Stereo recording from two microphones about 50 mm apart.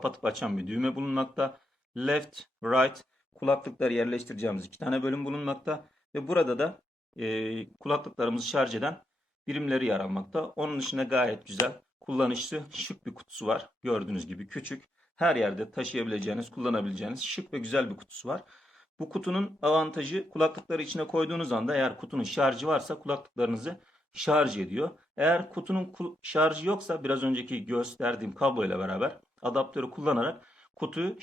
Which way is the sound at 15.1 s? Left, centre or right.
Centre.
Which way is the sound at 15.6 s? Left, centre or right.
Centre.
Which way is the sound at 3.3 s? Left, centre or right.
Centre.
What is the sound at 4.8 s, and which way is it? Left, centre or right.
Speech, centre.